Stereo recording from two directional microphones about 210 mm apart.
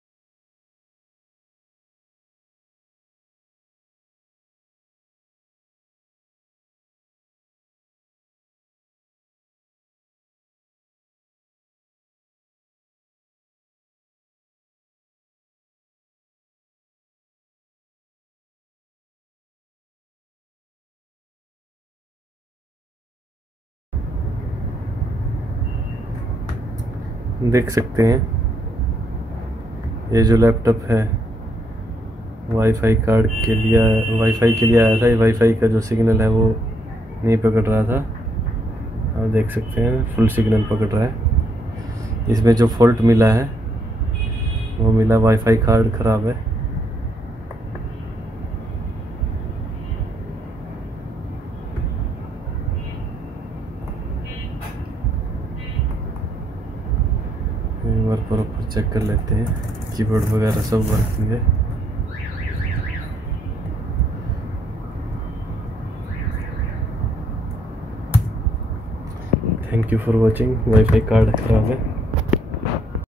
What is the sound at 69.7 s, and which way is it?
Speech, 10° right (ahead or behind).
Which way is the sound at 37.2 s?
10° right (ahead or behind).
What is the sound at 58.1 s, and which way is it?
Speech, 20° right (ahead or behind).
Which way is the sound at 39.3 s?
10° right (ahead or behind).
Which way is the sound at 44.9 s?
15° right (ahead or behind).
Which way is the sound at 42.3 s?
20° right (ahead or behind).